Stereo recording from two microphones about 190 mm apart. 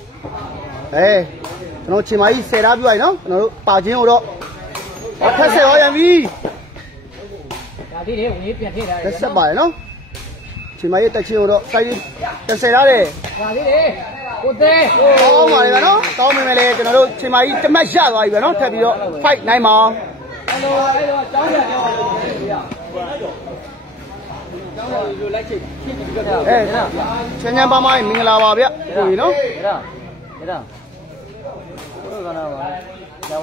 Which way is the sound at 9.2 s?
20° right (ahead or behind).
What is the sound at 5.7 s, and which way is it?
Speech, 15° right (ahead or behind).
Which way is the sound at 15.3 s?
20° right (ahead or behind).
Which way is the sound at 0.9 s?
15° right (ahead or behind).